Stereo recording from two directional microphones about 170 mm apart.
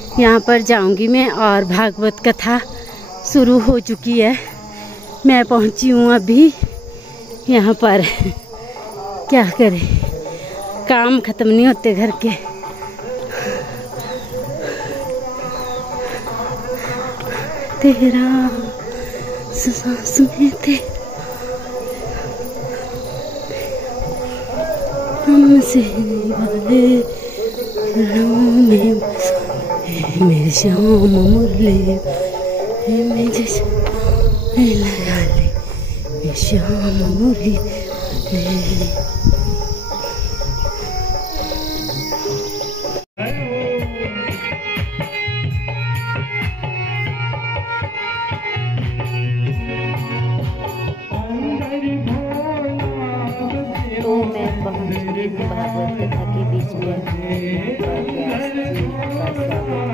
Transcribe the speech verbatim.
यहाँ पर जाऊंगी मैं और भागवत कथा शुरू हो चुकी है। मैं पहुँची हूँ अभी यहाँ पर। क्या करें, काम ख़त्म नहीं होते घर के। तेरा सांस में थे हमसे वाले में मेरे श्याम मुरली में जैसे लगा ले मेरे श्याम मुरली। भागवत कथा के बीच में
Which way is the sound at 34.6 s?
20° left (ahead or behind).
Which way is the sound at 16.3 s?
45° left (ahead or behind).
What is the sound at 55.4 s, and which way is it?
Music, 15° left (ahead or behind).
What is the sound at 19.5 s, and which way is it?
Speech, 20° left (ahead or behind).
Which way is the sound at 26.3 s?
80° left.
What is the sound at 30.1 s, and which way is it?
Music, 15° left (ahead or behind).